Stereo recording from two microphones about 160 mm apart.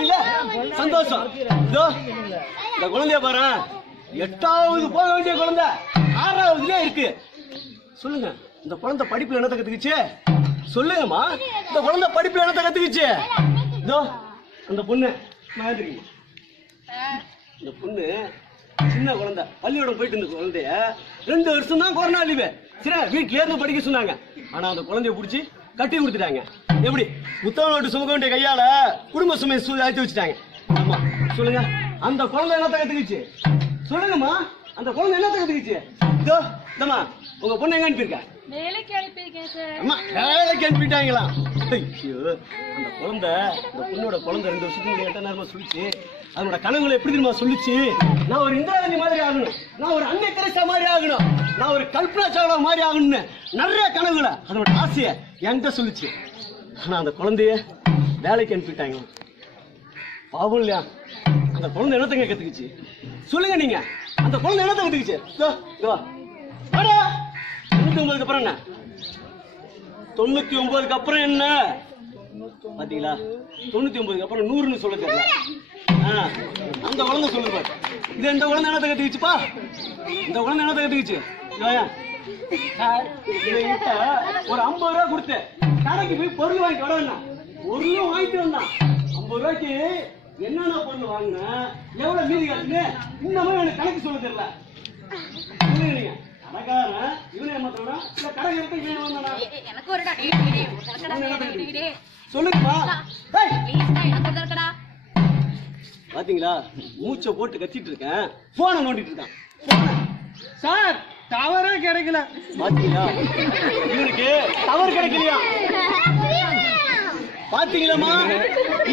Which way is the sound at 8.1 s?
20° right (ahead or behind).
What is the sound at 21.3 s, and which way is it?
A man's voice, 15° right (ahead or behind).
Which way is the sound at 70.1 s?
Centre (ahead or behind).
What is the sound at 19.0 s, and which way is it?
A man's voice, 20° right (ahead or behind).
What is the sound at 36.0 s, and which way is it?
A man's voice, 15° right (ahead or behind).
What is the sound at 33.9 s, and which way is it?
A man's voice, 15° right (ahead or behind).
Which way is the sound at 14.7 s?
10° right (ahead or behind).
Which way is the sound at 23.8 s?
10° right (ahead or behind).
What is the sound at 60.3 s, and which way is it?
Speech, 5° left (ahead or behind).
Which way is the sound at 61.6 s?
5° right (ahead or behind).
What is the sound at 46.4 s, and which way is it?
A man's voice, 10° right (ahead or behind).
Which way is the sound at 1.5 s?
10° right (ahead or behind).